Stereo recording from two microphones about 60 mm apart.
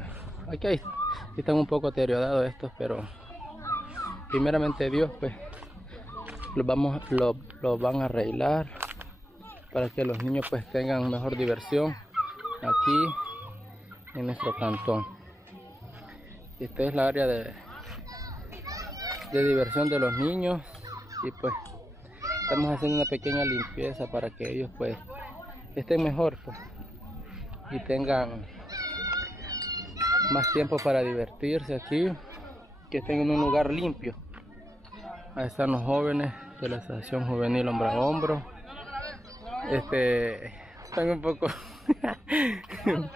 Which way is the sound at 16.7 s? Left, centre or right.
Centre.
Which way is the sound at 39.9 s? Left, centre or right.
Centre.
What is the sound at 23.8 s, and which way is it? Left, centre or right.
Speech, right.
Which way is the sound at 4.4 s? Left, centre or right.
Centre.